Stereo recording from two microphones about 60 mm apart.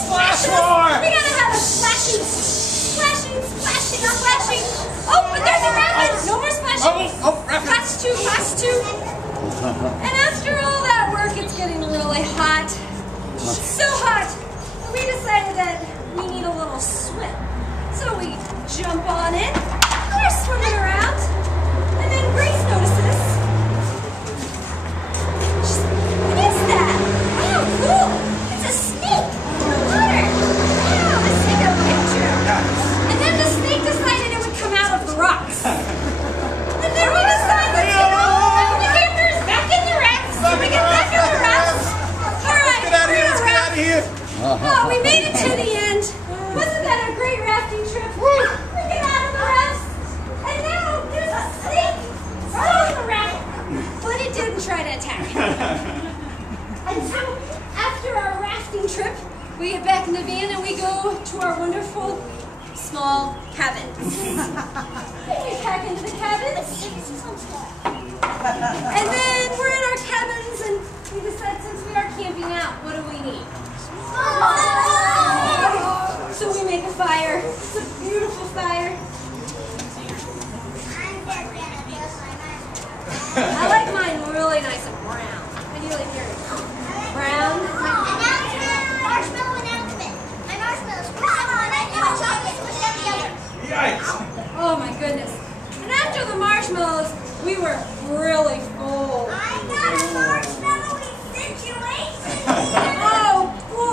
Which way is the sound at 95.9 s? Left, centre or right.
Centre.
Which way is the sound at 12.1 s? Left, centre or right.
Centre.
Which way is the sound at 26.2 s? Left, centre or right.
Centre.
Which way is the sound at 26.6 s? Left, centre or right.
Centre.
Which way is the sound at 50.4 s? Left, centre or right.
Centre.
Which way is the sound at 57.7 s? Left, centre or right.
Centre.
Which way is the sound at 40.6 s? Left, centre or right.
Centre.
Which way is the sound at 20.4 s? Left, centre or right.
Centre.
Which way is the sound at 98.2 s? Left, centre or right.
Centre.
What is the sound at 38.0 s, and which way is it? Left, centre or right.
Chatter, centre.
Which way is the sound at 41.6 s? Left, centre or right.
Centre.